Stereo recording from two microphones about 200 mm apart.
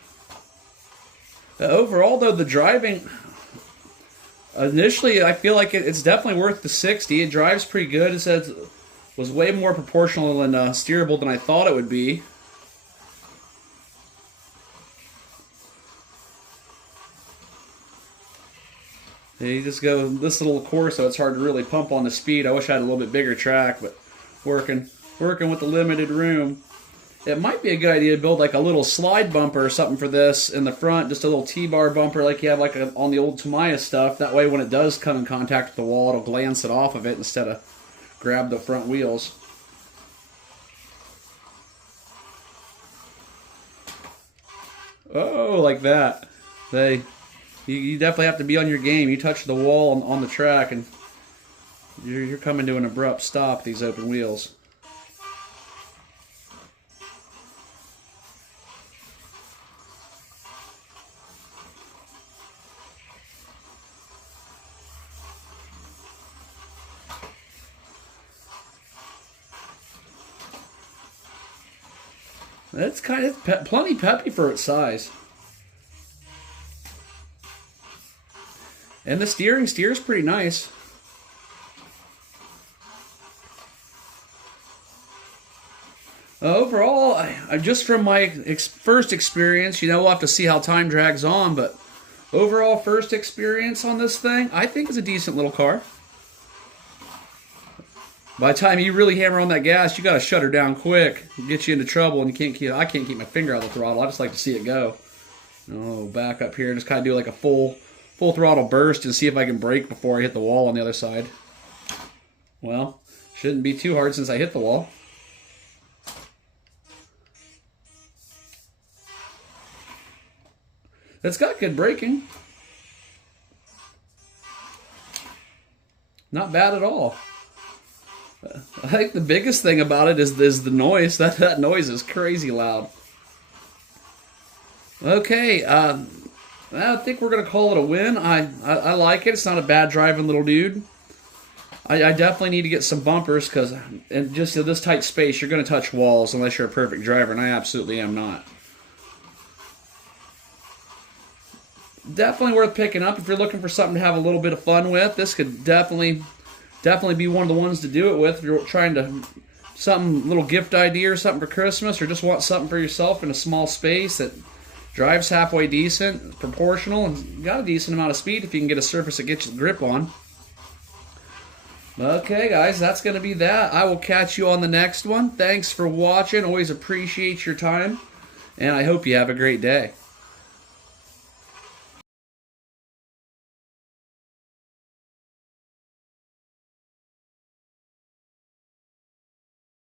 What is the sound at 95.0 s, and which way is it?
Speech, 50° right (ahead or behind).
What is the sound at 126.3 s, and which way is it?
Speech, 55° right (ahead or behind).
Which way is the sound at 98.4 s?
50° right (ahead or behind).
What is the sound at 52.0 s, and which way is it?
Speech, 45° right (ahead or behind).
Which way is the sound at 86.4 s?
50° right (ahead or behind).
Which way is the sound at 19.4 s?
40° right (ahead or behind).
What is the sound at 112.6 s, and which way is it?
Speech, 55° right (ahead or behind).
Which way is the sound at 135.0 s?
50° right (ahead or behind).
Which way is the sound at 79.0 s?
40° right (ahead or behind).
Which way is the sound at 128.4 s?
55° right (ahead or behind).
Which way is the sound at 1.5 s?
45° right (ahead or behind).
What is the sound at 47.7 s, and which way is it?
Speech, 45° right (ahead or behind).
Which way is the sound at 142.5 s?
50° right (ahead or behind).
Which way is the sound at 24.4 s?
45° right (ahead or behind).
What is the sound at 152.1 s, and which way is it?
Speech, 50° right (ahead or behind).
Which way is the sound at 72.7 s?
45° right (ahead or behind).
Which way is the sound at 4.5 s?
45° right (ahead or behind).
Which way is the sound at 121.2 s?
55° right (ahead or behind).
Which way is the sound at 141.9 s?
50° right (ahead or behind).